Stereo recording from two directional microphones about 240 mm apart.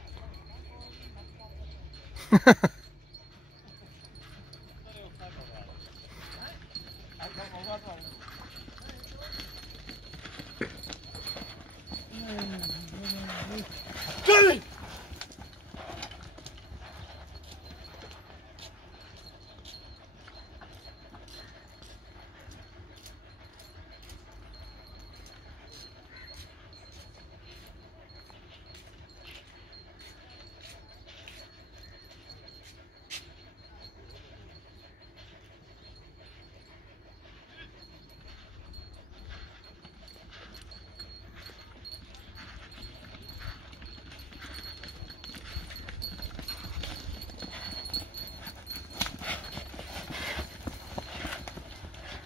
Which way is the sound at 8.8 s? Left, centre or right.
Centre.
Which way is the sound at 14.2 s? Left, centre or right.
Centre.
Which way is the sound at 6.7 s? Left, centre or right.
Centre.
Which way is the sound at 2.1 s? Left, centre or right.
Centre.